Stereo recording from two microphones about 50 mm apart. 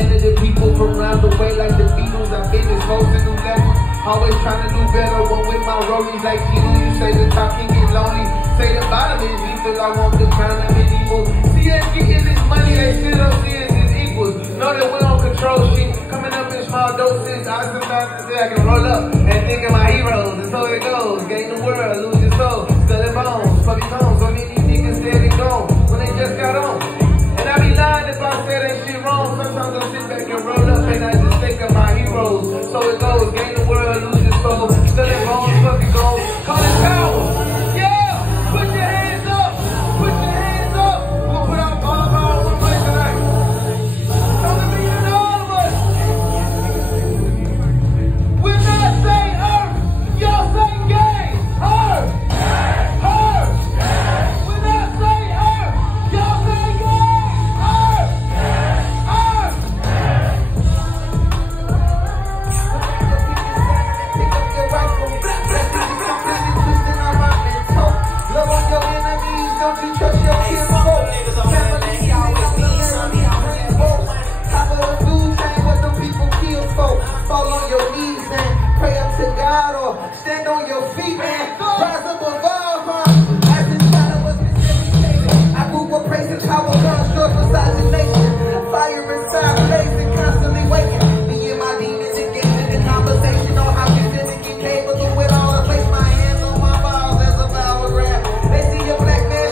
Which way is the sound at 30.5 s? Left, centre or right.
Right.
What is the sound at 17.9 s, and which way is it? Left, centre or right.
Speech, right.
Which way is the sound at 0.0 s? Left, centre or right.
Right.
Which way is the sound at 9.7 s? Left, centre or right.
Right.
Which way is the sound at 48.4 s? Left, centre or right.
Right.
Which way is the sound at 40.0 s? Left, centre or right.
Right.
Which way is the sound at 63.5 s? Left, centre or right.
Right.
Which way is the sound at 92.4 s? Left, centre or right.
Right.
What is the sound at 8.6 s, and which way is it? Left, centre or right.
Speech, right.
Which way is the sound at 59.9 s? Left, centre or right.
Right.